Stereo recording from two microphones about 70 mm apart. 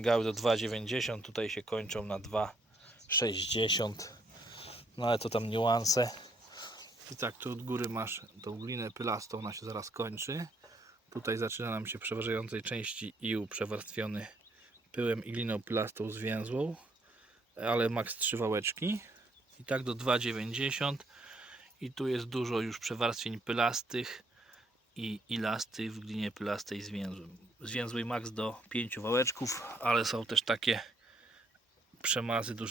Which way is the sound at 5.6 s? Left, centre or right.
Left.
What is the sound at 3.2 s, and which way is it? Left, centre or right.
Speech, left.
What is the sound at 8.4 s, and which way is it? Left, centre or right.
Speech, right.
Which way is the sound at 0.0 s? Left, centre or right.
Centre.